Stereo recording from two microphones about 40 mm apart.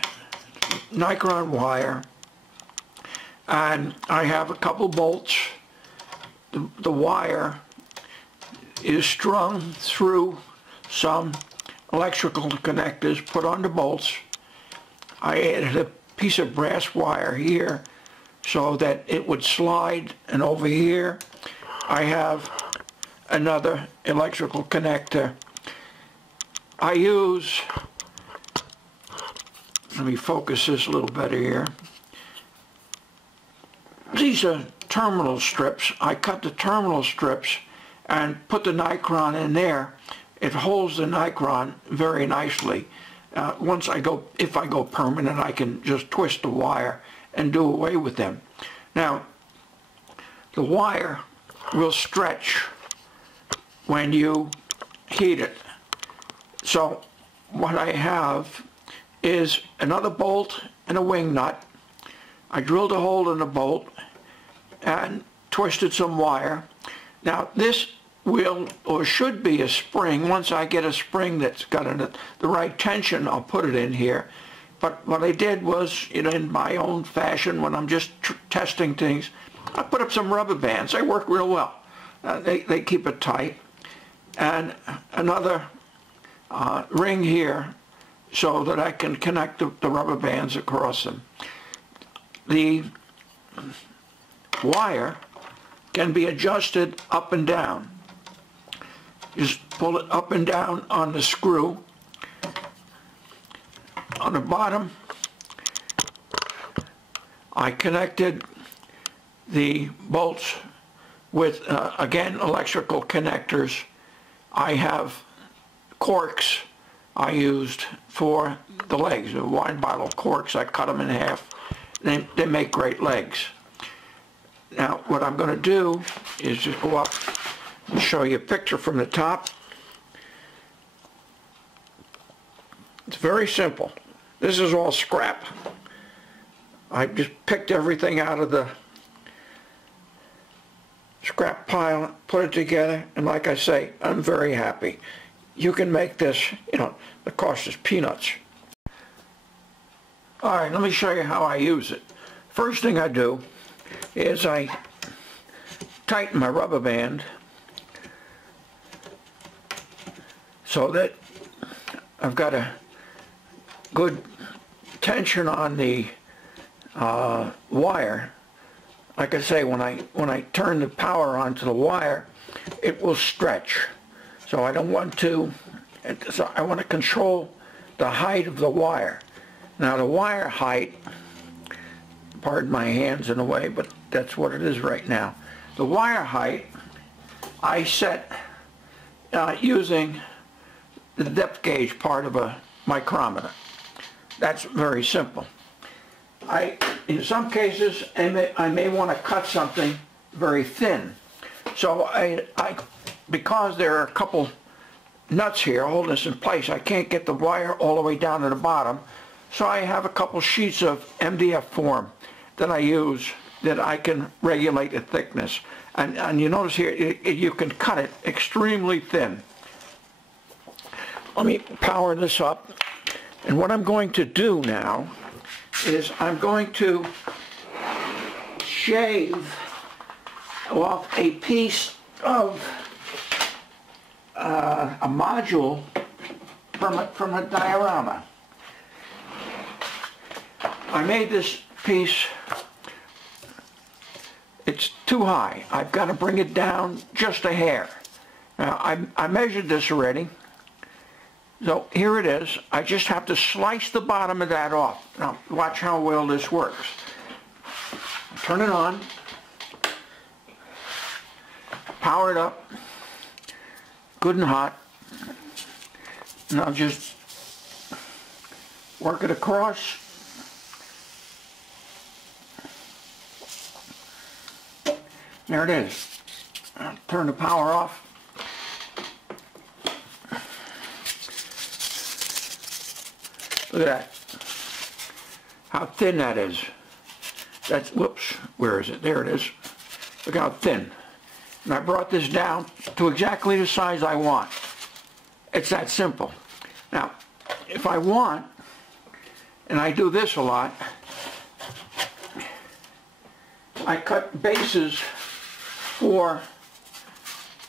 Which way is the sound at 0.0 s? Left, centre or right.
Centre.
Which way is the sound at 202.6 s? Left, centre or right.
Centre.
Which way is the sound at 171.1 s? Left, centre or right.
Centre.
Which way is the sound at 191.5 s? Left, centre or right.
Left.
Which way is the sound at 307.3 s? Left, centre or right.
Centre.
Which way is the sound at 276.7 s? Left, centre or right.
Left.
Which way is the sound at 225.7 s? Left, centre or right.
Centre.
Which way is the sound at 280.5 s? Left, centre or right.
Centre.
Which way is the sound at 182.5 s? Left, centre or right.
Centre.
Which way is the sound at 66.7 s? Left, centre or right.
Centre.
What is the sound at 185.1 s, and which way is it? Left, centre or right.
Speech, centre.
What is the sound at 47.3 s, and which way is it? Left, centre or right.
Speech, centre.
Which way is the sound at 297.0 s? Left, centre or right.
Centre.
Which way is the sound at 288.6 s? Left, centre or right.
Centre.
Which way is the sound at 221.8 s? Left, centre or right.
Left.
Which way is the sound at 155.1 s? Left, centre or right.
Left.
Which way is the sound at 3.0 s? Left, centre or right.
Centre.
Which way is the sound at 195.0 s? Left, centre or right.
Centre.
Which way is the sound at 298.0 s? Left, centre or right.
Left.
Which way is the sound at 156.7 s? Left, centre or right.
Left.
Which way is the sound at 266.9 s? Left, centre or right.
Centre.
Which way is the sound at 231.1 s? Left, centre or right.
Centre.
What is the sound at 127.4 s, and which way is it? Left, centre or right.
Speech, centre.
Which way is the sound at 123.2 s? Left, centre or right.
Centre.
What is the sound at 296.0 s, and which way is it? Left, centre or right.
Speech, centre.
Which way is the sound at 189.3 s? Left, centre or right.
Centre.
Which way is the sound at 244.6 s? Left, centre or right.
Left.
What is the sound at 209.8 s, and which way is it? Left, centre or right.
Speech, left.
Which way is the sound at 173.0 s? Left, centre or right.
Left.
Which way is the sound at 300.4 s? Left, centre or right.
Centre.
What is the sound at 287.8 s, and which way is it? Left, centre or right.
Speech, left.